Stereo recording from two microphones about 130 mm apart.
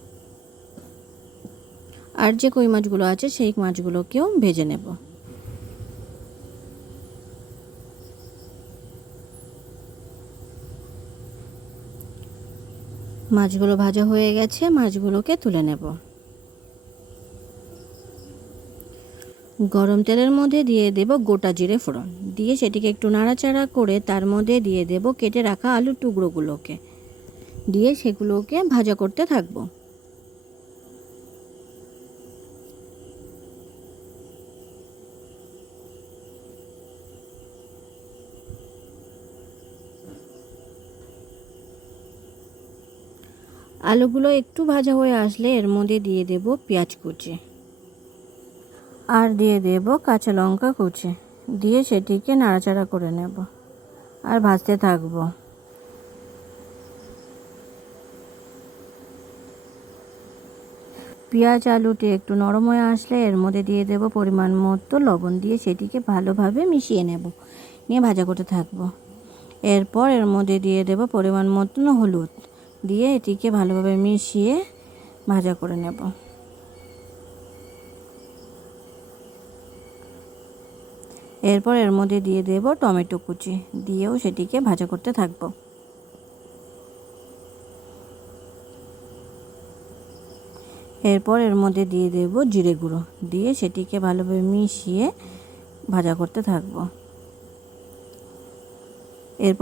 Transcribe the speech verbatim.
আর যে কই মাছগুলো আছে সেই মাছগুলোকেও ভেজে নেব। মাছগুলো ভাজা হয়ে গেছে, মাছগুলোকে তুলে নেব। গরম তেলের মধ্যে দিয়ে দেব গোটা জিরে ফোড়ন, দিয়ে সেটিকে একটু নাড়াচাড়া করে তার মধ্যে দিয়ে দেব কেটে রাখা আলুর টুকরোগুলোকে, দিয়ে সেগুলোকে ভাজা করতে থাকব। আলুগুলো একটু ভাজা হয়ে আসলে এর মধ্যে দিয়ে দেব পেঁয়াজ কুচি আর দিয়ে দেব কাঁচা লঙ্কা কুচি, দিয়ে সেটিকে নাড়াচাড়া করে নেব আর ভাজতে থাকব। পেঁয়াজ আলুটি একটু নরম হয়ে আসলে এর মধ্যে দিয়ে দেব পরিমাণ মতো লবণ, দিয়ে সেটিকে ভালোভাবে মিশিয়ে নেব, নিয়ে ভাজা করতে থাকব। এরপর এর মধ্যে দিয়ে দেব পরিমাণ মতো হলুদ, দিয়ে এটিকে ভালোভাবে মিশিয়ে ভাজা করে নেব। এরপর এর মধ্যে দিয়ে দেব টমেটো কুচি, দিয়েও সেটিকে ভাজা করতে থাকব। এরপর এর মধ্যে দিয়ে দেব জিরে গুঁড়ো, দিয়ে সেটিকে ভালোভাবে মিশিয়ে ভাজা করতে থাকব।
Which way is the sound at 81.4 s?
15° right (ahead or behind).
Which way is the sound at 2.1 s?
35° right (ahead or behind).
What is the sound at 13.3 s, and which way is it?
A woman's voice, 35° right (ahead or behind).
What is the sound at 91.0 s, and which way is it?
Speech, 15° right (ahead or behind).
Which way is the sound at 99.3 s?
15° right (ahead or behind).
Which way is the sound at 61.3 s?
20° right (ahead or behind).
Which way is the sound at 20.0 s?
30° right (ahead or behind).